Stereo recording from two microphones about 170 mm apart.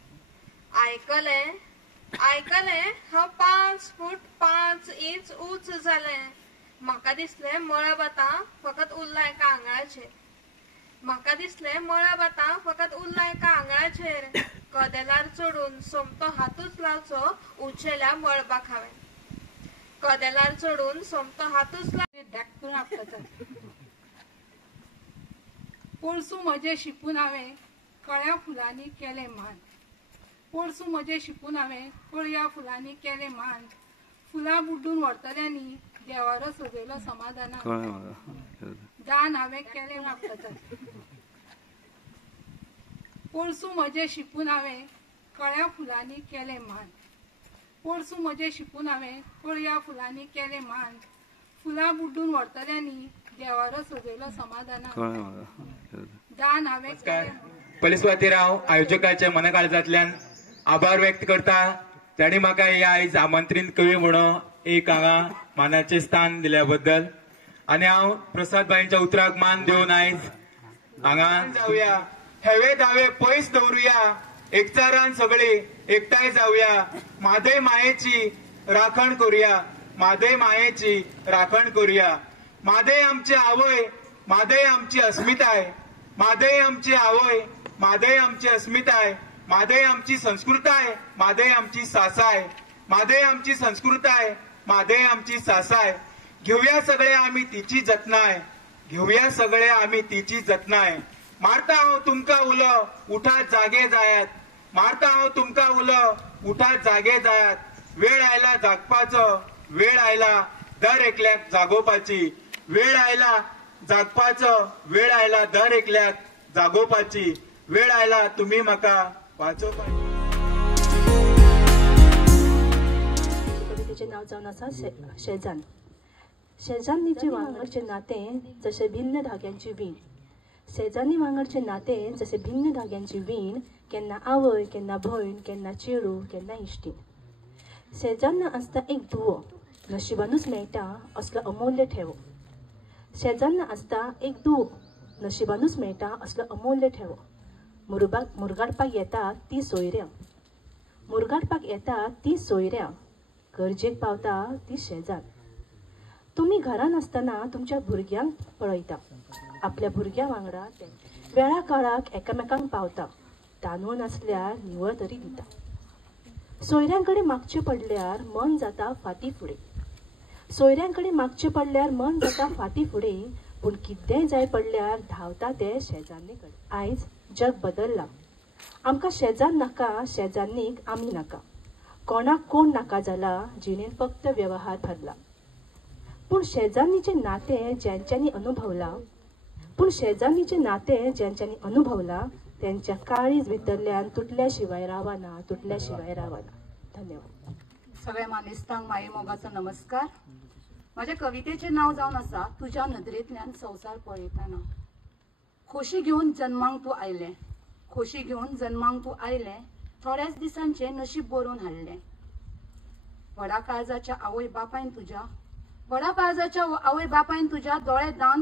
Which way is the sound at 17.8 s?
50° left (ahead or behind).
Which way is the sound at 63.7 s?
45° left (ahead or behind).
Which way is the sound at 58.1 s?
75° left (ahead or behind).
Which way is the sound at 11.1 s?
50° left (ahead or behind).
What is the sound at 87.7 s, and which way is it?
A man's voice, 45° left (ahead or behind).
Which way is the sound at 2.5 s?
50° left (ahead or behind).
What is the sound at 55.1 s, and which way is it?
Speech, 5° left (ahead or behind).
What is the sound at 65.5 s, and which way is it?
A man's voice, 50° left (ahead or behind).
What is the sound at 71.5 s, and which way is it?
A man's voice, 45° left (ahead or behind).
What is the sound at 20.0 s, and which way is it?
A woman's voice, 50° left (ahead or behind).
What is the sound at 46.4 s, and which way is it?
Speech, 45° left (ahead or behind).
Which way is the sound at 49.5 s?
90° left.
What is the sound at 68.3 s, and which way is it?
Speech, 90° left.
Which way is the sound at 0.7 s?
50° left (ahead or behind).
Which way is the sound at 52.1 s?
45° left (ahead or behind).